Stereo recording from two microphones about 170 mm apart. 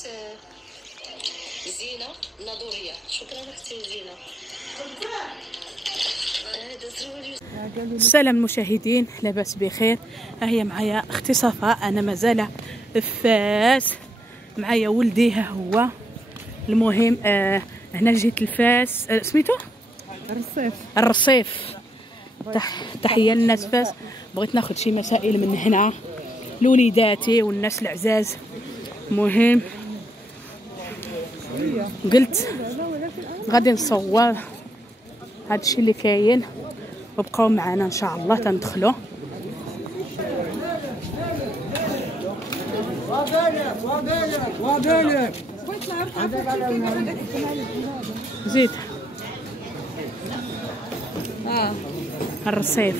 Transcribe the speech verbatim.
زينة ناظورية. شكرا اختي زينة. السلام المشاهدين، لاباس بخير. ها هي معايا اختي صفاء، انا مازال فاس معايا ولدي. ها هو المهم آه هنا جيت الفاس آه سميتو الرصيف الرصيف تح... تحيه للناس فاس. بغيت ناخذ شي مسائل من هنا لوليداتي والناس العزاز. مهم قلت غادي نصور هادشي اللي كاين، وبقاو معنا ان شاء الله تندخلوا. زيد اه الرصيف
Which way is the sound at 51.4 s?
65° left (ahead or behind).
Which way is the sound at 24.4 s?
30° left (ahead or behind).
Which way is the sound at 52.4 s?
10° left (ahead or behind).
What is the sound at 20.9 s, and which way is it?
A woman's voice, 25° left (ahead or behind).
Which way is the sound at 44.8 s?
65° left (ahead or behind).